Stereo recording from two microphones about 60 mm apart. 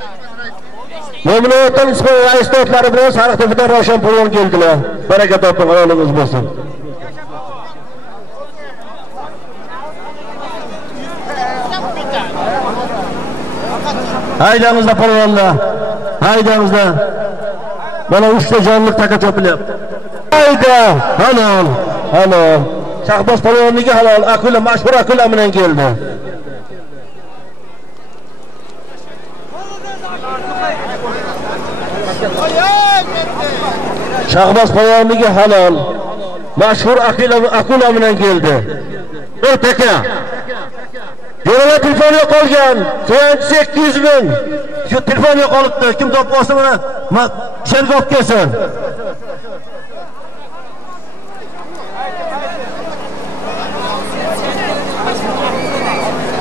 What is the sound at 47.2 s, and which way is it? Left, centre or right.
A man's voice, right.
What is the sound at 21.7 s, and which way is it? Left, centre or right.
A man's voice, right.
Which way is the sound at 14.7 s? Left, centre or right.
Right.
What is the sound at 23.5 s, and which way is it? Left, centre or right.
A man's voice, right.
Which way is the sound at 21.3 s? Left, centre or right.
Right.